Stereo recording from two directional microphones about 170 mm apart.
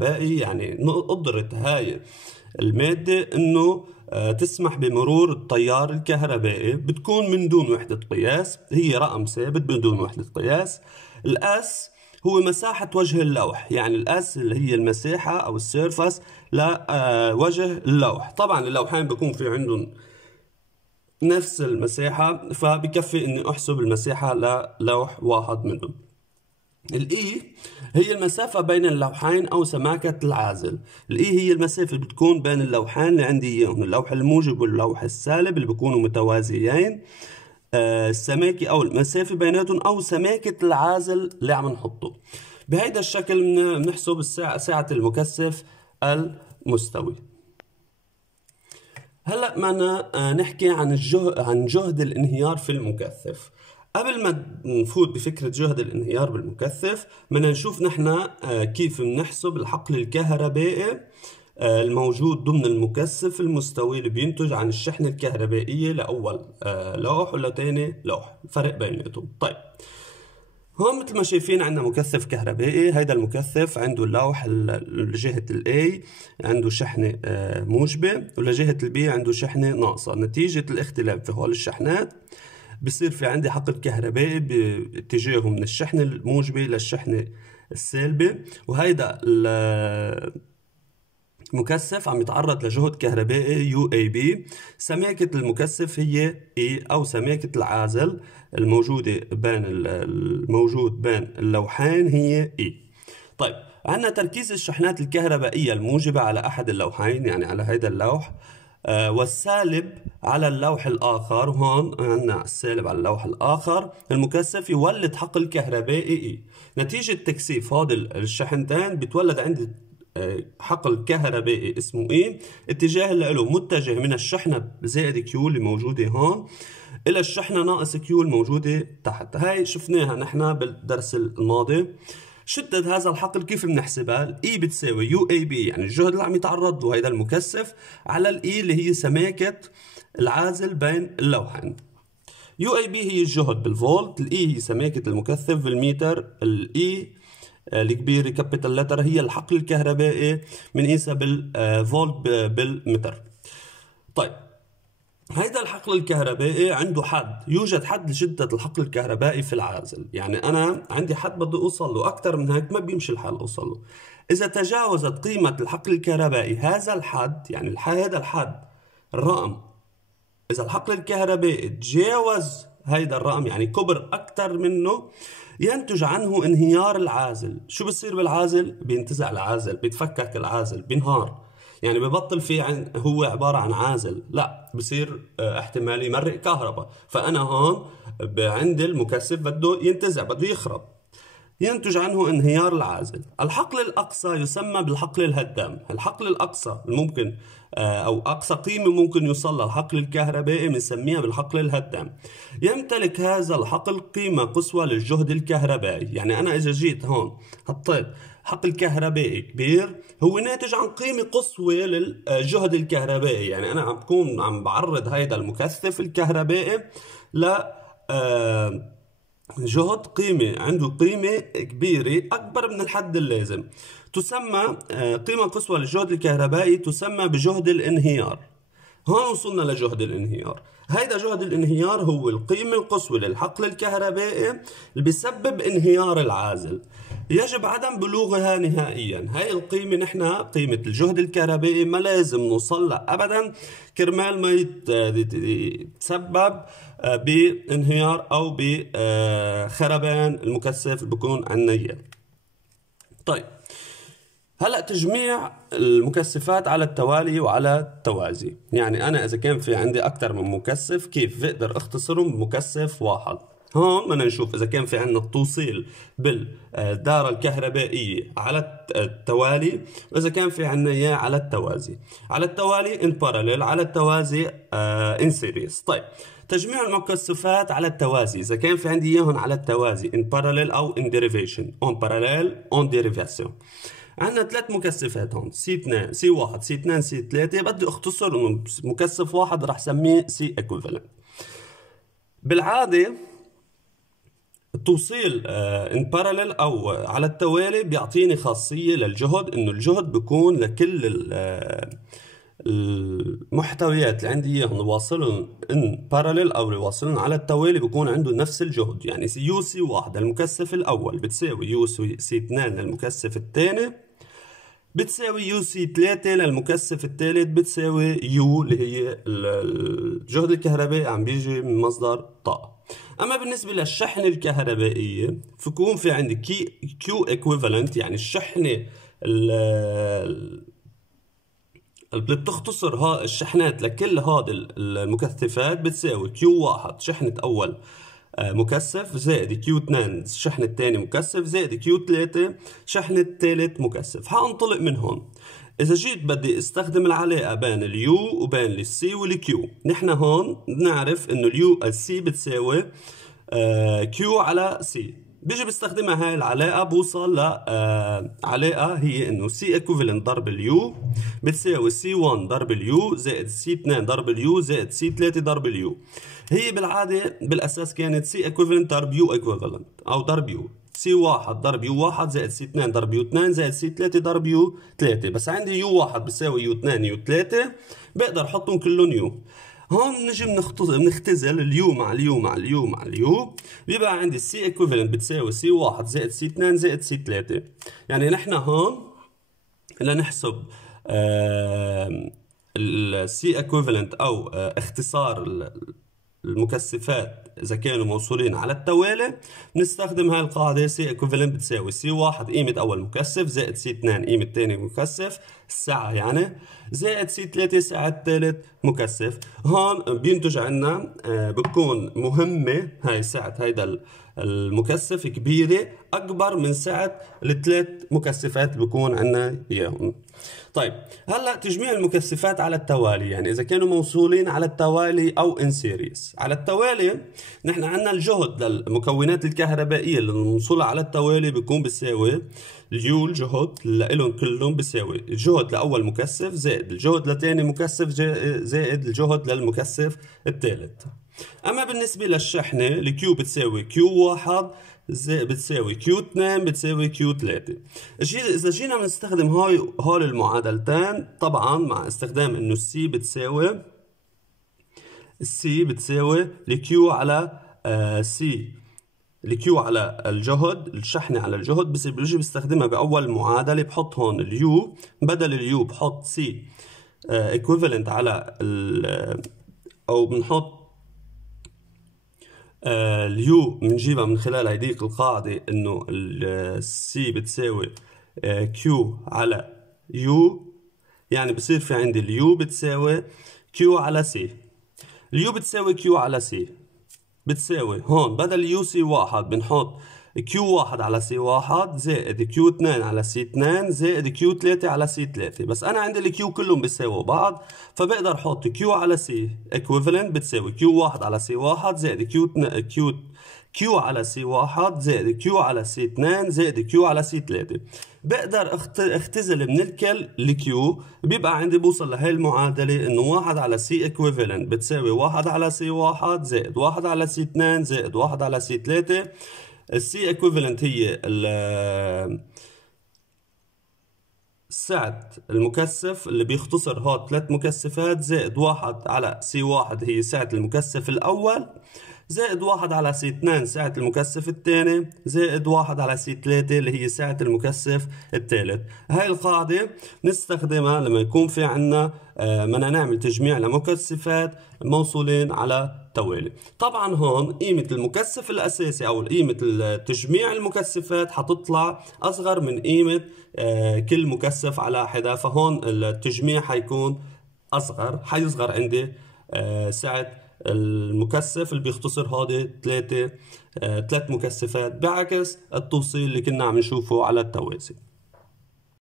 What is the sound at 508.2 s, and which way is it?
A man's voice, 55° right (ahead or behind).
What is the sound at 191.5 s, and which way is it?
A man's voice, 55° right (ahead or behind).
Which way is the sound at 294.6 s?
45° right (ahead or behind).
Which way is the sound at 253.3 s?
40° right (ahead or behind).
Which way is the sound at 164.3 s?
55° right (ahead or behind).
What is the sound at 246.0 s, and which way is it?
A man's voice, 45° right (ahead or behind).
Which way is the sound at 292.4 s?
5° right (ahead or behind).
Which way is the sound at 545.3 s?
30° right (ahead or behind).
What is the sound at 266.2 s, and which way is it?
A man's voice, 30° right (ahead or behind).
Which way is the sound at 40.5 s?
25° right (ahead or behind).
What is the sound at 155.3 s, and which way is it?
A man's voice, 35° right (ahead or behind).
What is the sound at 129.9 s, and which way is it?
Speech, 35° right (ahead or behind).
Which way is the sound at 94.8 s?
60° right (ahead or behind).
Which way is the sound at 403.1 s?
40° right (ahead or behind).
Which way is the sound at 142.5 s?
30° right (ahead or behind).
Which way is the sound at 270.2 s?
25° right (ahead or behind).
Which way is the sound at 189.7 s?
30° right (ahead or behind).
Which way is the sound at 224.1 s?
45° right (ahead or behind).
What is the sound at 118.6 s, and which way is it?
A man's voice, 40° right (ahead or behind).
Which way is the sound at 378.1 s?
45° right (ahead or behind).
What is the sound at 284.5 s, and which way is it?
Speech, 65° right (ahead or behind).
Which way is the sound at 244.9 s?
30° right (ahead or behind).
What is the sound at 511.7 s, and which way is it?
A man's voice, 50° right (ahead or behind).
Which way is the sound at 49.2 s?
30° right (ahead or behind).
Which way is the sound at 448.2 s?
45° right (ahead or behind).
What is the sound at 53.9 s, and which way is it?
A man's voice, 40° right (ahead or behind).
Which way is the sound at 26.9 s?
30° right (ahead or behind).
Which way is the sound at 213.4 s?
30° right (ahead or behind).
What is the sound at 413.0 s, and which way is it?
Speech, 35° right (ahead or behind).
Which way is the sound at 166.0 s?
45° right (ahead or behind).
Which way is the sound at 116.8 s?
50° right (ahead or behind).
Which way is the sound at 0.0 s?
30° right (ahead or behind).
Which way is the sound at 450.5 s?
25° right (ahead or behind).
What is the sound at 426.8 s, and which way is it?
A man's voice, 40° right (ahead or behind).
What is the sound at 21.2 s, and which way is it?
Speech, 30° right (ahead or behind).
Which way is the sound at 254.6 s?
30° right (ahead or behind).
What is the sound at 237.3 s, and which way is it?
A man's voice, 45° right (ahead or behind).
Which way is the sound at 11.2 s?
45° right (ahead or behind).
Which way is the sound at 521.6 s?
45° right (ahead or behind).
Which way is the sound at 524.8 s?
30° right (ahead or behind).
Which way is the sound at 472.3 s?
40° right (ahead or behind).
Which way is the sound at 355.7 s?
40° right (ahead or behind).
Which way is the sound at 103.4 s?
45° right (ahead or behind).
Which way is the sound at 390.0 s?
45° right (ahead or behind).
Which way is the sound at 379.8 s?
70° right (ahead or behind).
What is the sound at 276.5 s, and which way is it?
A man's voice, 50° right (ahead or behind).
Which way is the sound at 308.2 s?
20° right (ahead or behind).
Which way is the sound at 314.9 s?
40° right (ahead or behind).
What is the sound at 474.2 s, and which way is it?
A man's voice, 25° right (ahead or behind).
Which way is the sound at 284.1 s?
60° right (ahead or behind).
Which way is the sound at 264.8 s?
55° right (ahead or behind).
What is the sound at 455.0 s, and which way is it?
A man's voice, 30° right (ahead or behind).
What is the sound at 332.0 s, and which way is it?
A man's voice, 45° right (ahead or behind).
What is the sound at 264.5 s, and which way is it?
A man's voice, 30° right (ahead or behind).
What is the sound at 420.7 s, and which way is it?
A man's voice, 35° right (ahead or behind).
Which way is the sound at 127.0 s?
45° right (ahead or behind).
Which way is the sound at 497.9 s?
35° right (ahead or behind).